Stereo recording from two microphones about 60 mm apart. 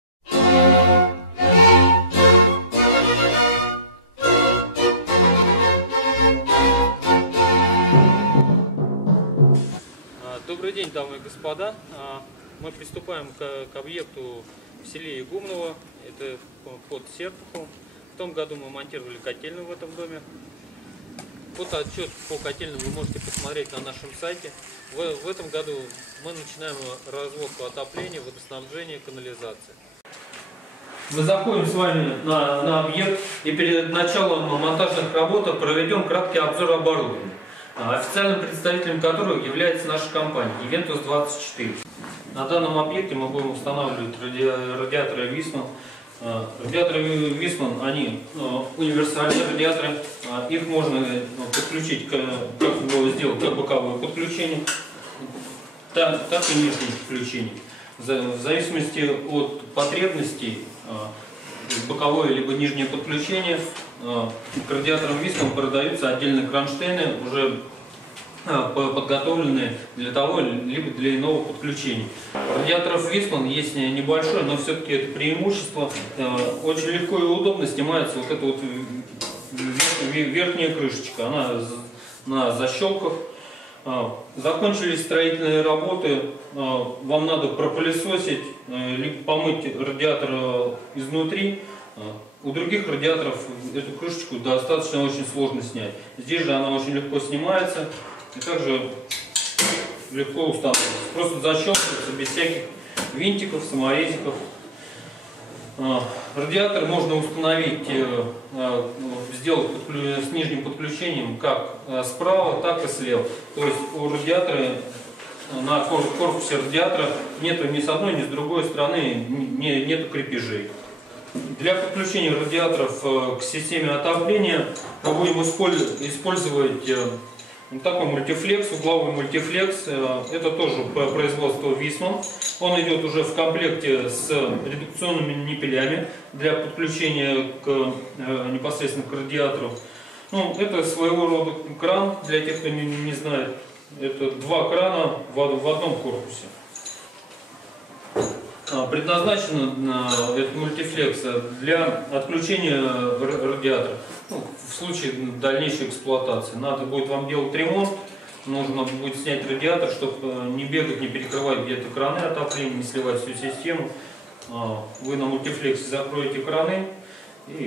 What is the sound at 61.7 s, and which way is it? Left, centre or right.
A man's voice, centre.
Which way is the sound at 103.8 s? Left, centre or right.
Centre.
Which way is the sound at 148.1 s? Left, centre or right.
Centre.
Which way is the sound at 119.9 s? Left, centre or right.
Centre.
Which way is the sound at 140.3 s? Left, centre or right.
Centre.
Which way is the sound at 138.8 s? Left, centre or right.
Centre.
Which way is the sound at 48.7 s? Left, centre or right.
Centre.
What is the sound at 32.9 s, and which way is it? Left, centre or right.
A man's voice, left.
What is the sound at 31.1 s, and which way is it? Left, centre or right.
A man's voice, centre.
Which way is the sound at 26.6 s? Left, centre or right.
Centre.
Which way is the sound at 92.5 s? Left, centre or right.
Centre.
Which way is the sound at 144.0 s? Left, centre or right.
Centre.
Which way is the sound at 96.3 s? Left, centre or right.
Centre.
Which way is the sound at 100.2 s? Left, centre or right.
Centre.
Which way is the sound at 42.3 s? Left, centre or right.
Centre.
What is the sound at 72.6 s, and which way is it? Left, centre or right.
A man's voice, centre.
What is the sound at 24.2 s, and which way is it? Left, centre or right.
A man's voice, centre.